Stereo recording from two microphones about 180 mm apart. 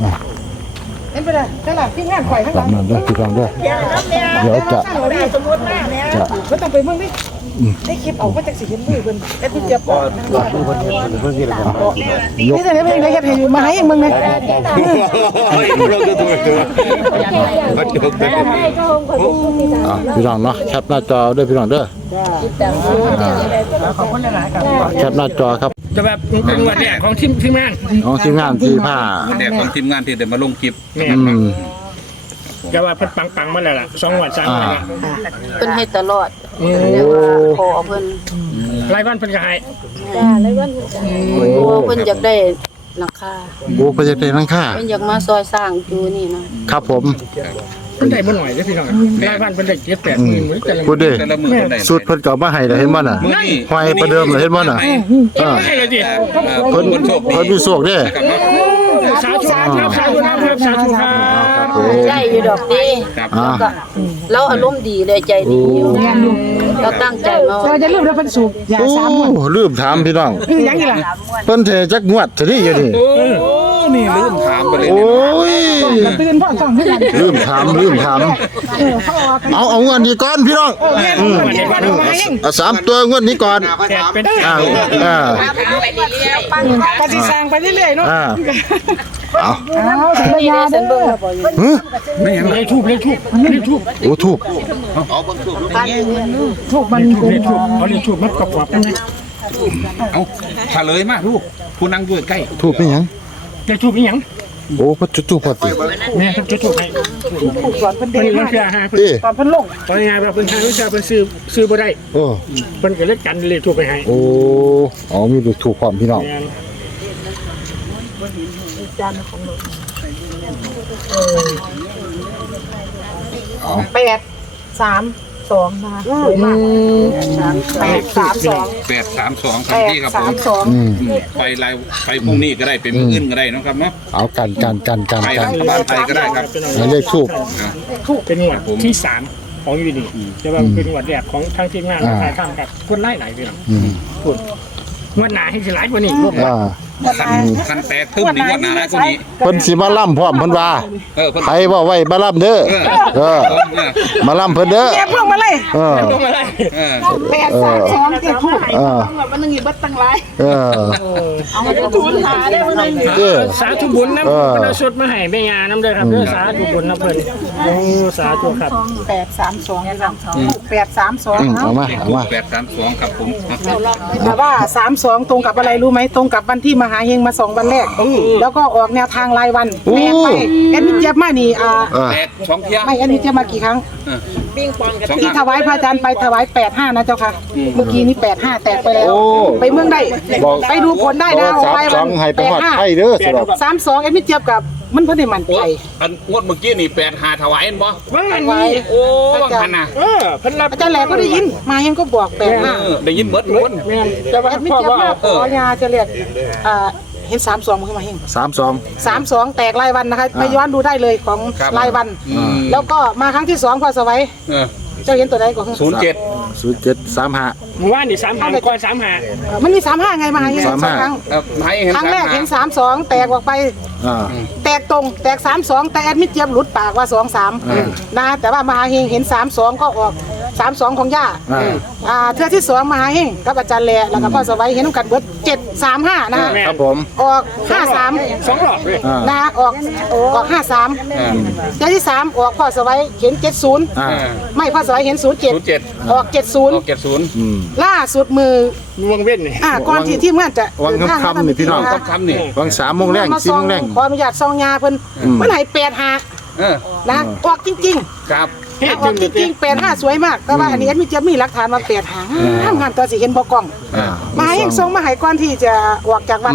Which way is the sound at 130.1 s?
Centre (ahead or behind).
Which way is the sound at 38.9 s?
60° left (ahead or behind).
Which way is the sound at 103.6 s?
45° left (ahead or behind).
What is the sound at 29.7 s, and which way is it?
Speech, 70° left (ahead or behind).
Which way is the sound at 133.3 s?
75° left (ahead or behind).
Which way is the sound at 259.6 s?
5° left (ahead or behind).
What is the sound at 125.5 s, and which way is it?
Speech, centre (ahead or behind).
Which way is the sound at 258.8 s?
45° left (ahead or behind).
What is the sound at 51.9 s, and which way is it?
A man's voice, 15° right (ahead or behind).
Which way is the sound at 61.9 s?
5° right (ahead or behind).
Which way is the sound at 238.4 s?
45° left (ahead or behind).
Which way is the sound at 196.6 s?
70° left (ahead or behind).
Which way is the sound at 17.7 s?
65° left (ahead or behind).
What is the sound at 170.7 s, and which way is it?
Speech, centre (ahead or behind).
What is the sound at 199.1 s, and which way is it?
Speech, 65° left (ahead or behind).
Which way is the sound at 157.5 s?
15° right (ahead or behind).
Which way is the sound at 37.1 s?
Centre (ahead or behind).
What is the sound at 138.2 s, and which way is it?
Speech, 50° left (ahead or behind).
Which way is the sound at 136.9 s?
25° left (ahead or behind).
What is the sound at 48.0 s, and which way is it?
Speech, 50° left (ahead or behind).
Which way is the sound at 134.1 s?
25° left (ahead or behind).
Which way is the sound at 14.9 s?
60° left (ahead or behind).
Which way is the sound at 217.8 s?
45° left (ahead or behind).